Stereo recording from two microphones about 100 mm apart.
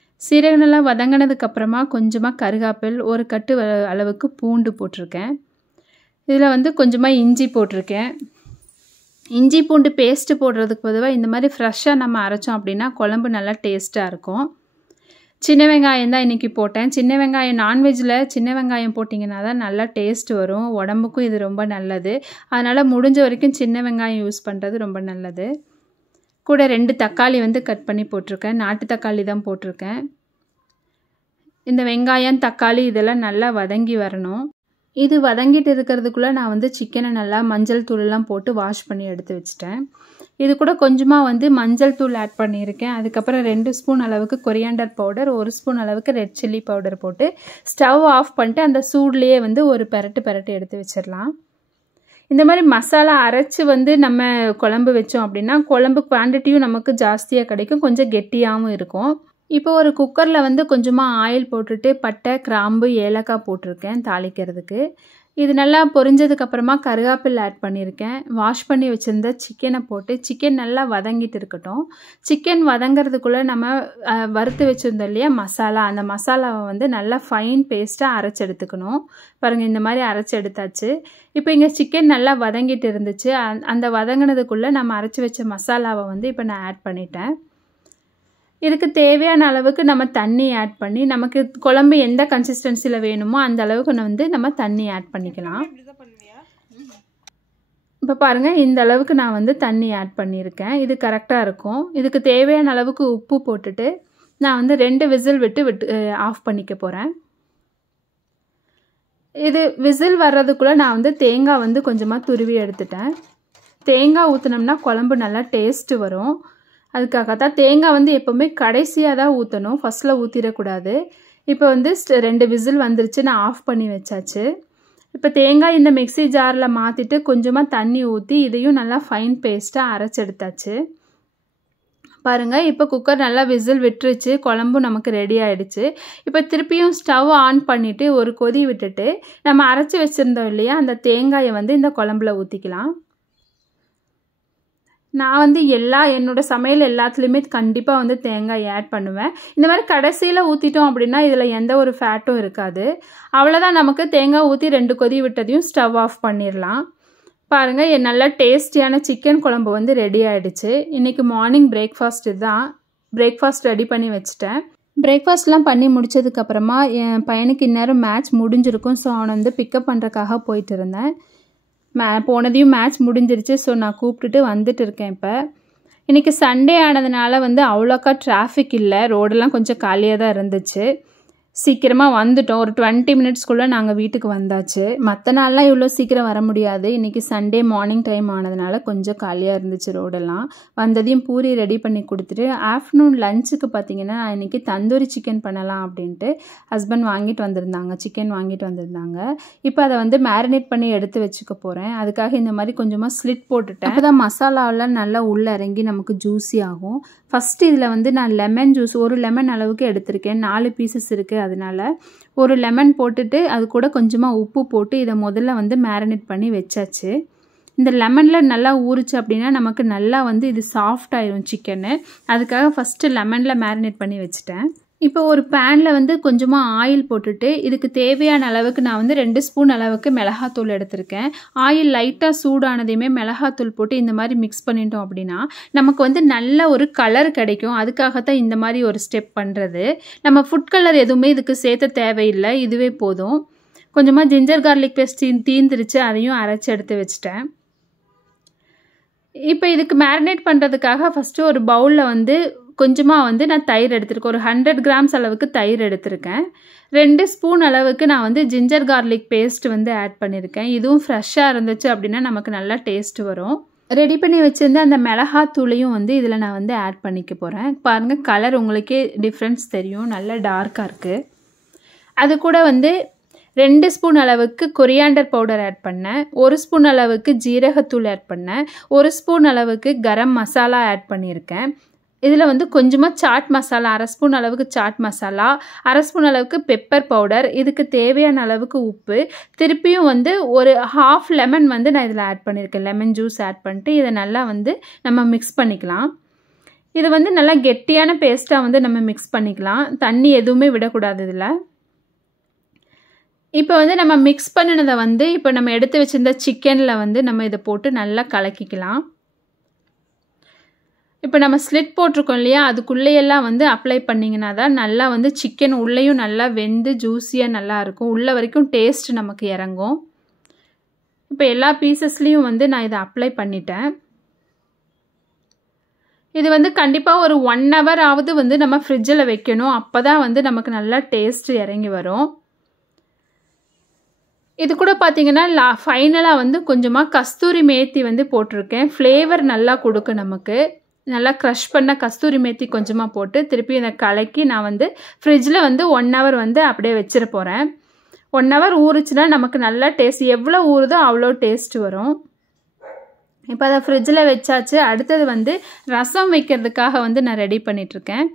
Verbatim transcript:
சீரகம் நல்லா வதங்கினதுக்கப்புறமா கொஞ்சமாக கருகாப்பில், ஒரு கட்டு அளவுக்கு பூண்டு போட்டிருக்கேன். இதில் வந்து கொஞ்சமாக இஞ்சி போட்டிருக்கேன். இஞ்சி பூண்டு பேஸ்ட்டு போடுறதுக்கு பொதுவாக இந்த மாதிரி ஃப்ரெஷ்ஷாக நம்ம அரைச்சோம் அப்படின்னா குழம்பு நல்லா டேஸ்ட்டாக இருக்கும். சின்ன வெங்காயம் தான் இன்றைக்கி போட்டேன். சின்ன வெங்காயம் நான்வெஜ்ஜில் சின்ன வெங்காயம் போட்டிங்கன்னா தான் நல்லா டேஸ்ட் வரும். உடம்புக்கும் இது ரொம்ப நல்லது. அதனால் முடிஞ்ச வரைக்கும் சின்ன வெங்காயம் யூஸ் பண்ணுறது ரொம்ப நல்லது. கூட ரெண்டு தக்காளி வந்து கட் பண்ணி போட்டிருக்கேன். நாட்டு தக்காளி தான் போட்டிருக்கேன். இந்த வெங்காயம் தக்காளி இதெல்லாம் நல்லா வதங்கி வரணும். இது வதங்கிட்டு இருக்கிறதுக்குள்ளே நான் வந்து சிக்கனை நல்லா மஞ்சள் தூள்லாம் போட்டு வாஷ் பண்ணி எடுத்து வச்சிட்டேன். இது கூட கொஞ்சமாக வந்து மஞ்சள் தூள் ஆட் பண்ணியிருக்கேன். அதுக்கப்புறம் ரெண்டு ஸ்பூன் அளவுக்கு கொரியாண்டர் பவுடர், ஒரு ஸ்பூன் அளவுக்கு ரெட் சில்லி பவுடர் போட்டு ஸ்டவ் ஆஃப் பண்ணிட்டு அந்த சூட்லேயே வந்து ஒரு பெரட்டு பெரட்டு எடுத்து வச்சிடலாம். இந்த மாதிரி மசாலா அரைச்சி வந்து நம்ம குழம்பு வச்சோம் அப்படின்னா குழம்பு குவான்டிட்டியும் நமக்கு ஜாஸ்தியாக கிடைக்கும், கொஞ்சம் கெட்டியாகவும் இருக்கும். இப்போ ஒரு குக்கரில் வந்து கொஞ்சமாக ஆயில் போட்டுட்டு பட்டை, கிராம்பு, ஏலக்காய் போட்டிருக்கேன் தாளிக்கிறதுக்கு. இது நல்லா பொரிஞ்சதுக்கப்புறமா கருகாப்பில் ஆட் பண்ணியிருக்கேன். வாஷ் பண்ணி வச்சுருந்த சிக்கனை போட்டு சிக்கன் நல்லா வதங்கிட்டு இருக்கட்டும். சிக்கன் வதங்கிறதுக்குள்ளே நம்ம வறுத்து வச்சுருந்தோம் இல்லையா மசாலா, அந்த மசாலாவை வந்து நல்லா ஃபைன் பேஸ்ட்டாக அரைச்சி எடுத்துக்கணும். பாருங்கள், இந்த மாதிரி அரைச்சி எடுத்தாச்சு. இப்போ இங்கே சிக்கன் நல்லா வதங்கிட்டு இருந்துச்சு. அந்த வதங்கினதுக்குள்ளே நம்ம அரைச்சி வச்ச மசாலாவை வந்து இப்போ நான் ஆட் பண்ணிட்டேன். இதுக்கு தேவையான அளவுக்கு நம்ம தண்ணி ஆட் பண்ணி நமக்கு குழம்பு எந்த கன்சிஸ்டன்சியில் வேணுமோ அந்த அளவுக்கு வந்து நம்ம தண்ணி ஆட் பண்ணிக்கலாம். இப்போ பாருங்கள், இந்த அளவுக்கு நான் வந்து தண்ணி ஆட் பண்ணியிருக்கேன். இது கரெக்டாக இருக்கும். இதுக்கு தேவையான அளவுக்கு உப்பு போட்டுட்டு நான் வந்து ரெண்டு விசில் விட்டு விட்டு ஆஃப் பண்ணிக்க போகிறேன். இது விசில் வர்றதுக்குள்ளே நான் வந்து தேங்காய் வந்து கொஞ்சமாக துருவி எடுத்துட்டேன். தேங்காய் ஊற்றினோம்னா குழம்பு நல்லா டேஸ்ட்டு வரும். அதுக்காக தான் தேங்காய் வந்து எப்போவுமே கடைசியாக தான் ஊற்றணும், ஃபஸ்ட்டில் ஊற்றிடக்கூடாது. இப்போ வந்து ரெண்டு விசில் வந்துருச்சு, நான் ஆஃப் பண்ணி வச்சாச்சு. இப்போ தேங்காய் இந்த மிக்சி ஜாரில் மாற்றிட்டு கொஞ்சமாக தண்ணி ஊற்றி இதையும் நல்லா ஃபைன் பேஸ்ட்டாக அரைச்சி எடுத்தாச்சு. பாருங்கள், இப்போ குக்கர் நல்லா விசில் விட்டுருச்சு, குழம்பும் நமக்கு ரெடி ஆகிடுச்சு. இப்போ திருப்பியும் ஸ்டவ் ஆன் பண்ணிவிட்டு ஒரு கொதி விட்டுட்டு நம்ம அரைச்சி வச்சுருந்தோம் இல்லையா அந்த தேங்காயை வந்து இந்த குழம்புல ஊற்றிக்கலாம். நான் வந்து எல்லா என்னோடய சமையல் எல்லாத்துலேயுமே கண்டிப்பாக வந்து தேங்காய் ஆட் பண்ணுவேன். இந்த மாதிரி கடைசியில் ஊற்றிட்டோம் அப்படின்னா இதில் எந்த ஒரு ஃபேட்டும் இருக்காது. அவ்வளோதான், நமக்கு தேங்காய் ஊற்றி ரெண்டு கொதி விட்டதையும் ஸ்டவ் ஆஃப் பண்ணிடலாம். பாருங்கள், என் நல்ல டேஸ்டியான சிக்கன் குழம்பு வந்து ரெடி ஆகிடுச்சு. இன்றைக்கி மார்னிங் பிரேக்ஃபாஸ்ட் இதுதான். பிரேக்ஃபாஸ்ட் ரெடி பண்ணி வச்சுட்டேன். பிரேக்ஃபாஸ்ட்லாம் பண்ணி முடித்ததுக்கப்புறமா என் பையனுக்கு இந்நேரம் மேட்ச் முடிஞ்சிருக்கும். ஸோ அவனை வந்து பிக்கப் பண்ணுறக்காக போயிட்டு இருந்தேன். மே போனதையும் மேட்ச் முடிஞ்சிருச்சு. ஸோ நான் கூப்பிட்டுட்டு வந்துட்டு இருக்கேன். இப்போ இன்றைக்கி சண்டே ஆனதுனால வந்து அவ்வளோக்கா டிராஃபிக் இல்லை, ரோடெல்லாம் கொஞ்சம் காலியாக தான் இருந்துச்சு. சீக்கிரமாக வந்துட்டோம். ஒரு டுவெண்ட்டி மினிட்ஸ்க்குள்ளே நாங்கள் வீட்டுக்கு வந்தாச்சு. மற்ற நாள்லாம் இவ்வளோ சீக்கிரம் வர முடியாது. இன்றைக்கி சண்டே மார்னிங் டைம் ஆனதுனால கொஞ்சம் காலியாக இருந்துச்சு ரோடெல்லாம். வந்ததையும் பூரி ரெடி பண்ணி கொடுத்துட்டு ஆஃப்டர்நூன் லஞ்சுக்கு பார்த்திங்கன்னா நான் இன்றைக்கி தந்தூரி சிக்கன் பண்ணலாம் அப்படின்ட்டு ஹஸ்பண்ட் வாங்கிட்டு வந்திருந்தாங்க, சிக்கன் வாங்கிட்டு வந்திருந்தாங்க. இப்போ அதை வந்து மேரினேட் பண்ணி எடுத்து வச்சுக்க போகிறேன். அதுக்காக இந்த மாதிரி கொஞ்சமாக ஸ்லிட் போட்டுட்டேன். அப்போ தான் மசாலாவெல்லாம் நல்லா உள்ளே இறங்கி நமக்கு ஜூஸி ஆகும். ஃபஸ்ட்டு இதில் வந்து நான் லெமன் ஜூஸ் ஒரு லெமன் அளவுக்கு எடுத்திருக்கேன். நாலு பீசஸ் இருக்குது, அதனால் ஒரு லெமன் போட்டுட்டு அது கூட கொஞ்சமாக உப்பு போட்டு இதை முதல்ல வந்து மேரினேட் பண்ணி வச்சாச்சு. இந்த லெமனில் நல்லா ஊறிச்சு அப்படின்னா நமக்கு நல்லா வந்து இது சாஃப்ட் ஆயிரும் சிக்கனு. அதுக்காக ஃபஸ்ட்டு லெமனில் மேரினேட் பண்ணி வச்சுட்டேன். இப்போ ஒரு பேனில் வந்து கொஞ்சமாக ஆயில் போட்டுட்டு இதுக்கு தேவையான அளவுக்கு நான் வந்து ரெண்டு ஸ்பூன் அளவுக்கு மிளகாத்தூள் எடுத்திருக்கேன். ஆயில் லைட்டாக சூடானதையுமே மிளகாத்தூள் போட்டு இந்த மாதிரி மிக்ஸ் பண்ணிட்டோம் அப்படின்னா நமக்கு வந்து நல்ல ஒரு கலர் கிடைக்கும். அதுக்காகத்தான் இந்த மாதிரி ஒரு ஸ்டெப் பண்ணுறது. நம்ம ஃபுட் கலர் எதுவுமே இதுக்கு சேர்த்த தேவையில்லை, இதுவே போதும். கொஞ்சமாக ஜிஞ்சர் கார்லிக் பேஸ்ட் தீந்துருச்சு, அதையும் அரைச்சி எடுத்து வச்சுட்டேன். இப்போ இதுக்கு மேரினேட் பண்ணுறதுக்காக ஃபஸ்ட்டு ஒரு பவுலில் வந்து கொஞ்சமாக வந்து நான் தயிர் எடுத்திருக்கேன். ஒரு ஹண்ட்ரட் கிராம்ஸ் அளவுக்கு தயிர் எடுத்திருக்கேன். ரெண்டு ஸ்பூன் அளவுக்கு நான் வந்து ஜிஞ்சர் கார்லிக் பேஸ்ட் வந்து ஆட் பண்ணியிருக்கேன். இதுவும் ஃப்ரெஷ்ஷாக இருந்துச்சு அப்படின்னா நமக்கு நல்லா டேஸ்ட் வரும். ரெடி பண்ணி வச்சுருந்து அந்த மிளகாத்தூளையும் வந்து இதில் நான் வந்து ஆட் பண்ணிக்க போகிறேன். பாருங்கள், கலர் உங்களுக்கே டிஃப்ரென்ஸ் தெரியும், நல்லா டார்க்காக இருக்குது. அது கூட வந்து ரெண்டு ஸ்பூன் அளவுக்கு கொரியாண்டர் பவுடர் ஆட் பண்ணேன். ஒரு ஸ்பூன் அளவுக்கு ஜீரகத்தூள் ஆட் பண்ணேன். ஒரு ஸ்பூன் அளவுக்கு கரம் மசாலா ஆட் பண்ணியிருக்கேன். இதில் வந்து கொஞ்சமாக சாட் மசாலா, அரை ஸ்பூன் அளவுக்கு சாட் மசாலா, அரை ஸ்பூன் அளவுக்கு பெப்பர் பவுடர், இதுக்கு தேவையான அளவுக்கு உப்பு, திருப்பியும் வந்து ஒரு ஹாஃப் லெமன் வந்து நான் இதில் ஆட் பண்ணியிருக்கேன். லெமன் ஜூஸ் ஆட் பண்ணிட்டு இதை நல்லா வந்து நம்ம மிக்ஸ் பண்ணிக்கலாம். இது வந்து நல்லா கெட்டியான பேஸ்ட்டாக வந்து நம்ம மிக்ஸ் பண்ணிக்கலாம். தண்ணி எதுவுமே விடக்கூடாது இதில். இப்போ வந்து நம்ம மிக்ஸ் பண்ணினதை வந்து இப்போ நம்ம எடுத்து வச்சுருந்த சிக்கனில் வந்து நம்ம இதை போட்டு நல்லா கலக்கிக்கலாம். இப்போ நம்ம ஸ்லிட் போட்டிருக்கோம் இல்லையா, அதுக்குள்ளேயெல்லாம் வந்து அப்ளை பண்ணிங்கன்னா தான் நல்லா வந்து சிக்கன் உள்ளேயும் நல்லா வெந்து ஜூஸியாக நல்லாயிருக்கும். உள்ள வரைக்கும் டேஸ்ட் நமக்கு இறங்கும். இப்போ எல்லா பீசஸ்லேயும் வந்து நான் இதை அப்ளை பண்ணிட்டேன். இது வந்து கண்டிப்பாக ஒரு ஒன் ஹவர் ஆவது வந்து நம்ம ஃப்ரிட்ஜில் வைக்கணும். அப்போ தான் வந்து நமக்கு நல்லா டேஸ்ட் இறங்கி வரும். இது கூட பார்த்தீங்கன்னா லா ஃபைனலாக வந்து கொஞ்சமாக கஸ்தூரி மேத்தி வந்து போட்டிருக்கேன். ஃப்ளேவர் நல்லா கொடுக்கும் நமக்கு. நல்லா க்ரஷ் பண்ண கஸ்தூரி மேத்தி கொஞ்சமாக போட்டு திருப்பி இதை கலக்கி நான் வந்து ஃப்ரிட்ஜில் வந்து ஒன் ஹவர் வந்து அப்படியே வச்சிட போகிறேன். ஒன் ஹவர் ஊறுச்சுன்னா நமக்கு நல்லா டேஸ்ட், எவ்வளோ ஊறுதோ அவ்வளோ டேஸ்ட் வரும். இப்போ அதை ஃப்ரிட்ஜில் வச்சாச்சு. அடுத்தது வந்து ரசம் வைக்கிறதுக்காக வந்து நான் ரெடி பண்ணிகிட்ருக்கேன்.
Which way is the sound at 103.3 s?
35° right (ahead or behind).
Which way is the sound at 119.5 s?
30° right (ahead or behind).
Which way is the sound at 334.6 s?
10° right (ahead or behind).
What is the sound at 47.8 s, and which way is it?
Speech, 15° right (ahead or behind).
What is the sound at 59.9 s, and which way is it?
Speech, 20° right (ahead or behind).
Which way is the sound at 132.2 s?
20° right (ahead or behind).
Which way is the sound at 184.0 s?
40° right (ahead or behind).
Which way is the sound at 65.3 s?
10° right (ahead or behind).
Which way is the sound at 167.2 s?
30° right (ahead or behind).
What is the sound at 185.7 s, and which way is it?
Speech, 20° right (ahead or behind).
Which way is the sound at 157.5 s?
15° right (ahead or behind).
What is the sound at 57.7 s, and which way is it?
Speech, 20° right (ahead or behind).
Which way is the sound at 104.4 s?
20° right (ahead or behind).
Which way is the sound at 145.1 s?
25° right (ahead or behind).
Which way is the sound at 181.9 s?
10° right (ahead or behind).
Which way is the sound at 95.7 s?
10° left (ahead or behind).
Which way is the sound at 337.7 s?
15° right (ahead or behind).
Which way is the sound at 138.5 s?
30° right (ahead or behind).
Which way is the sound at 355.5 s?
15° right (ahead or behind).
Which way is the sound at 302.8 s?
20° right (ahead or behind).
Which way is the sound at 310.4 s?
15° right (ahead or behind).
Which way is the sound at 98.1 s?
25° right (ahead or behind).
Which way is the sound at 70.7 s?
25° right (ahead or behind).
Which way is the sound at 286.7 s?
10° right (ahead or behind).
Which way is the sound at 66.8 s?
35° right (ahead or behind).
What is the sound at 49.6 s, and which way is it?
A woman's voice, 50° right (ahead or behind).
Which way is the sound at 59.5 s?
35° right (ahead or behind).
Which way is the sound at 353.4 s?
30° right (ahead or behind).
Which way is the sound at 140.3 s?
30° right (ahead or behind).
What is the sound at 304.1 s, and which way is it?
A woman's voice, centre (ahead or behind).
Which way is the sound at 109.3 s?
25° right (ahead or behind).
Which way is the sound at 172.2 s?
15° right (ahead or behind).